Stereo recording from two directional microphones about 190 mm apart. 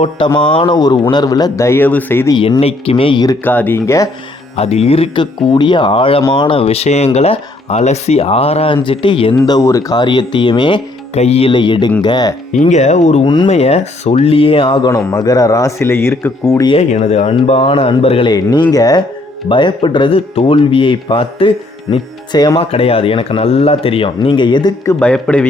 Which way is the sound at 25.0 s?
5° left (ahead or behind).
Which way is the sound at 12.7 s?
35° left (ahead or behind).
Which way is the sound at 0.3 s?
25° left (ahead or behind).